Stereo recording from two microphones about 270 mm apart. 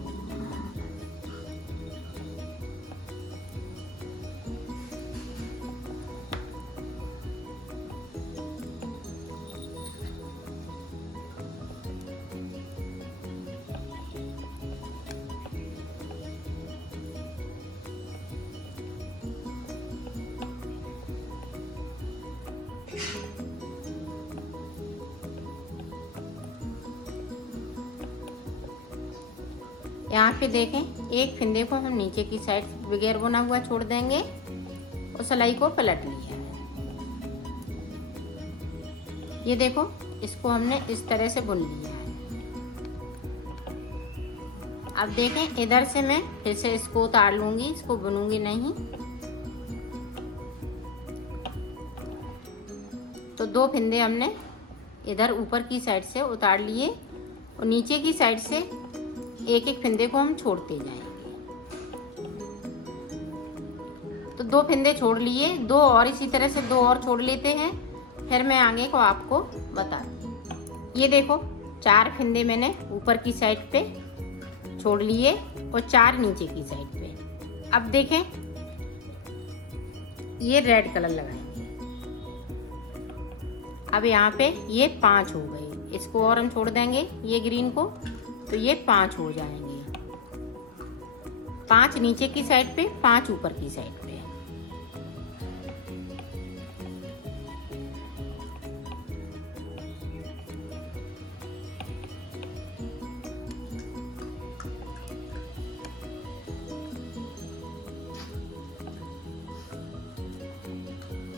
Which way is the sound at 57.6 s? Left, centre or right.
Centre.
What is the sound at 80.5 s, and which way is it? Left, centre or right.
A woman's voice, left.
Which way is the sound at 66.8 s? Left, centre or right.
Centre.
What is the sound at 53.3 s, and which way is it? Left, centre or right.
A woman's voice, centre.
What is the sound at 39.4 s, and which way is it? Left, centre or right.
A woman's voice, centre.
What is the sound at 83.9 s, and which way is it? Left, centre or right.
A woman's voice, left.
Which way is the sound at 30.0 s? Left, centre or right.
Centre.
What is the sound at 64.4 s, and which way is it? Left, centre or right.
A woman's voice, centre.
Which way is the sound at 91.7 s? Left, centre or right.
Left.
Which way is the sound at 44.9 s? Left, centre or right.
Centre.